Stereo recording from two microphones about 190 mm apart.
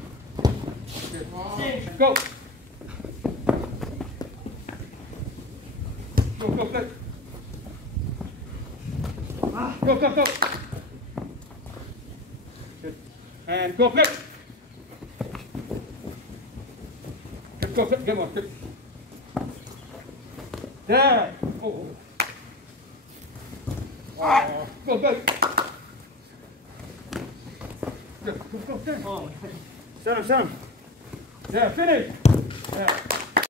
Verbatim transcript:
Go. Go, go, go. Go, go, go. Good. And go, go. Good, go, go. Come on, good. There. Oh. Ah. Go, go. Good, go, go, go. Oh. Set him, set him. Yeah, finish. Yeah.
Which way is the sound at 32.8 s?
50° right (ahead or behind).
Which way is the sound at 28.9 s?
60° right (ahead or behind).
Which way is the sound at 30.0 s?
60° right (ahead or behind).